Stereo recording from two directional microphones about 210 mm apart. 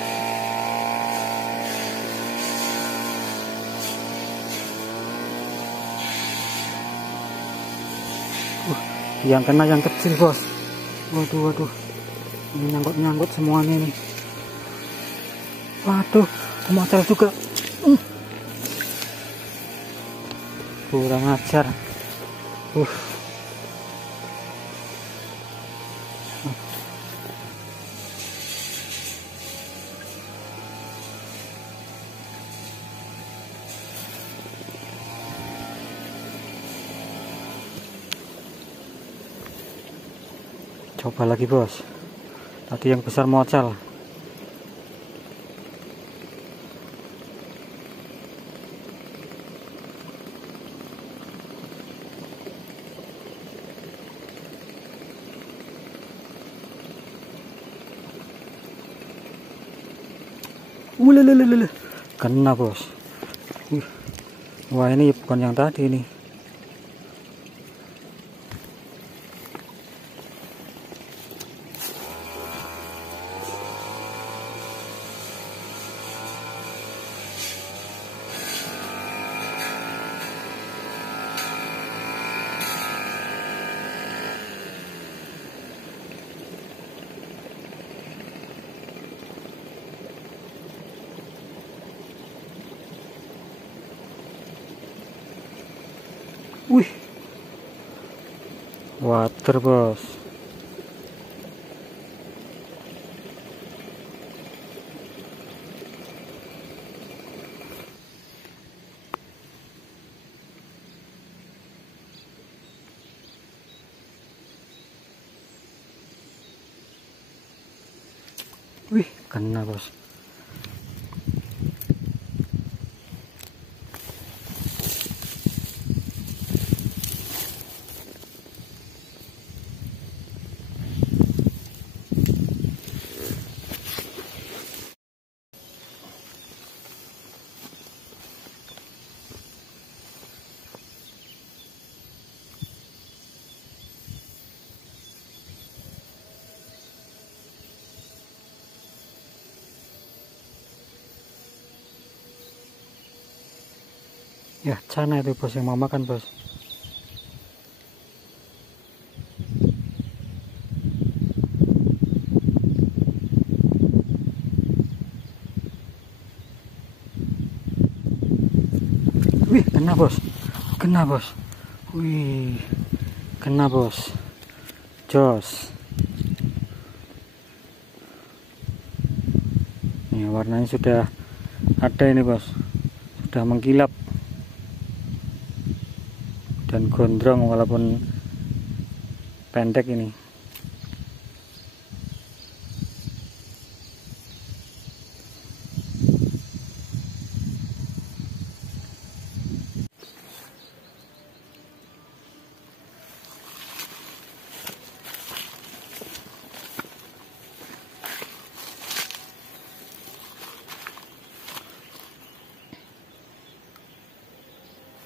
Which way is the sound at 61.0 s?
5° left (ahead or behind).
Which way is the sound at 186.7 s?
Centre (ahead or behind).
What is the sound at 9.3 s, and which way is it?
Speech, 10° left (ahead or behind).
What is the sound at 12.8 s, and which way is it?
Speech, 10° left (ahead or behind).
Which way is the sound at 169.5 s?
5° left (ahead or behind).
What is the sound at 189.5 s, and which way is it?
Speech, centre (ahead or behind).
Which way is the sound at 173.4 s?
Centre (ahead or behind).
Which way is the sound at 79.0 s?
50° left (ahead or behind).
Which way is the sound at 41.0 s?
Centre (ahead or behind).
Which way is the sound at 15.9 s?
10° left (ahead or behind).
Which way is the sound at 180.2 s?
Centre (ahead or behind).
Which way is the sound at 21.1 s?
Centre (ahead or behind).